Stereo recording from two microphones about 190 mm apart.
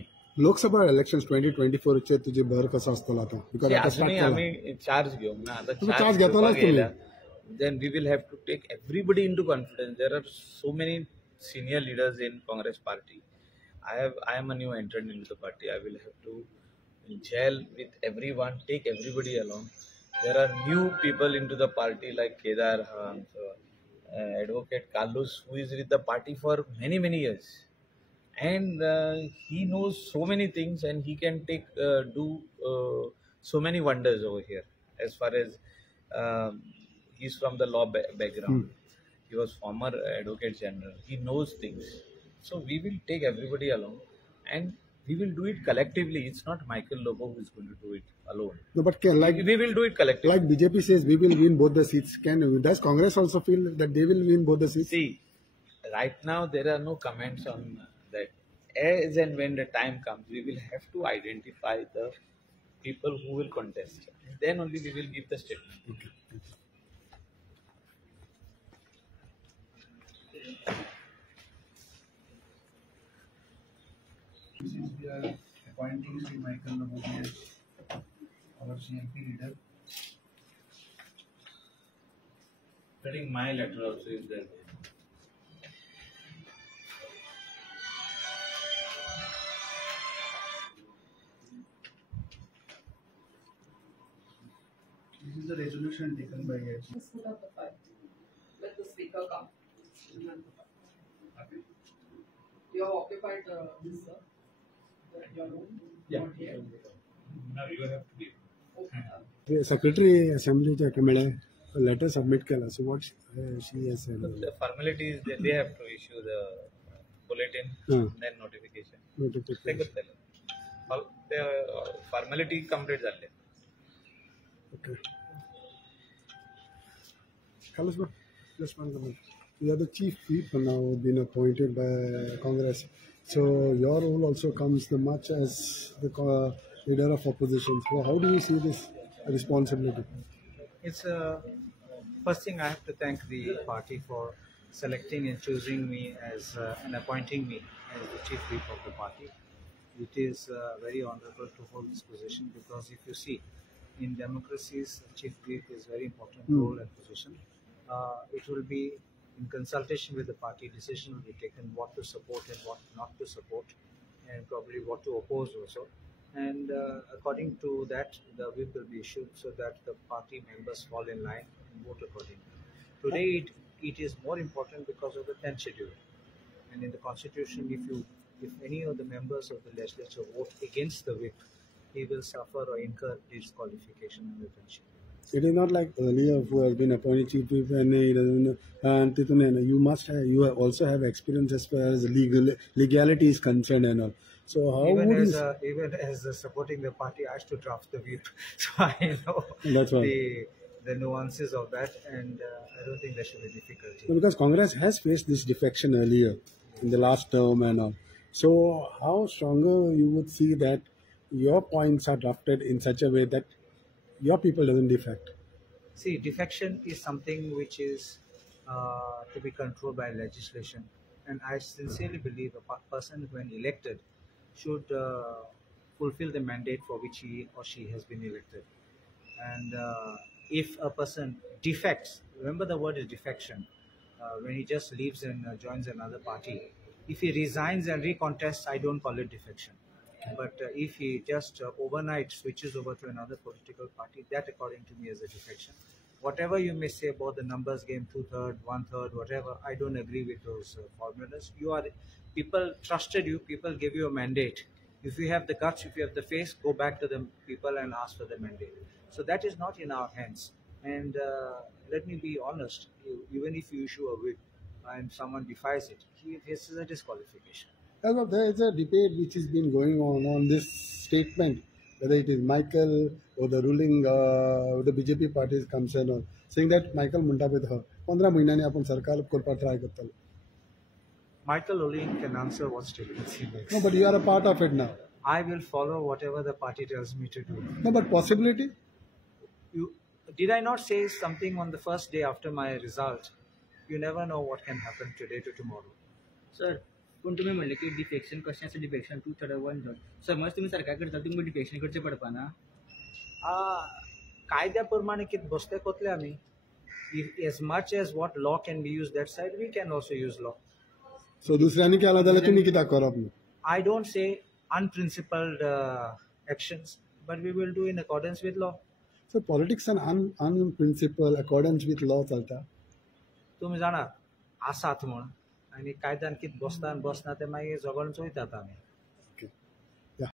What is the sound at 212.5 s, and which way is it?
Speech, 30° left (ahead or behind).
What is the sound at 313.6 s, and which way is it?
A man's voice, centre (ahead or behind).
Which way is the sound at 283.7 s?
35° left (ahead or behind).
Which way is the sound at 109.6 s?
35° left (ahead or behind).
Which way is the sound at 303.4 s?
Centre (ahead or behind).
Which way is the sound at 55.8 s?
Centre (ahead or behind).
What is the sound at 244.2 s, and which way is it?
Speech, 5° right (ahead or behind).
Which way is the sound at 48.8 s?
45° left (ahead or behind).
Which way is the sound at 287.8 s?
35° left (ahead or behind).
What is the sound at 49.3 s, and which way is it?
A man's voice, centre (ahead or behind).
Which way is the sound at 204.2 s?
30° left (ahead or behind).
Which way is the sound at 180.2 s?
5° right (ahead or behind).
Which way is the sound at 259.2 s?
Centre (ahead or behind).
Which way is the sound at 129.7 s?
45° left (ahead or behind).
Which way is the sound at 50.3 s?
45° left (ahead or behind).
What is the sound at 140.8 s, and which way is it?
Speech, 5° right (ahead or behind).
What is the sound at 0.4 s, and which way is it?
Speech, 35° left (ahead or behind).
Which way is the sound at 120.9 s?
5° right (ahead or behind).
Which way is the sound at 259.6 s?
Centre (ahead or behind).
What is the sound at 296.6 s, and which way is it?
Speech, 60° left (ahead or behind).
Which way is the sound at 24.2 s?
5° left (ahead or behind).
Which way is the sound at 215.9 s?
Centre (ahead or behind).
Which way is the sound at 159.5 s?
Centre (ahead or behind).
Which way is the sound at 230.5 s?
Centre (ahead or behind).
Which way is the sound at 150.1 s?
Centre (ahead or behind).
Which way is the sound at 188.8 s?
30° left (ahead or behind).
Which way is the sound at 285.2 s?
5° right (ahead or behind).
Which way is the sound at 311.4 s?
40° left (ahead or behind).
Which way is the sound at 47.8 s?
10° right (ahead or behind).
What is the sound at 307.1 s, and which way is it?
A man's voice, 5° right (ahead or behind).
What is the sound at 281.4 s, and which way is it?
Speech, centre (ahead or behind).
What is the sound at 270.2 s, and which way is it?
Speech, 35° left (ahead or behind).